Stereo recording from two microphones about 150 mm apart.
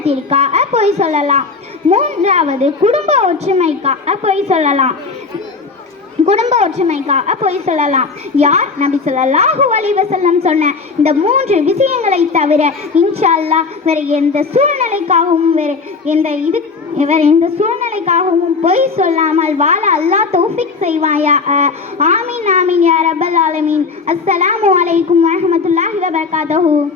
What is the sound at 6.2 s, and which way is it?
A woman's voice, 50° right (ahead or behind).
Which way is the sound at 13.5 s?
45° right (ahead or behind).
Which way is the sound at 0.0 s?
45° right (ahead or behind).